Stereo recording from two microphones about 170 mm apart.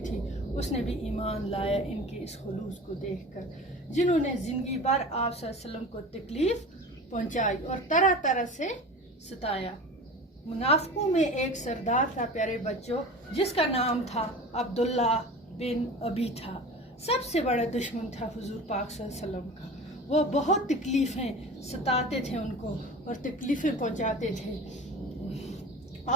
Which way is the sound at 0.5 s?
40° left (ahead or behind).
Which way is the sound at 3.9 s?
45° left (ahead or behind).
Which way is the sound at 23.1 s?
50° left (ahead or behind).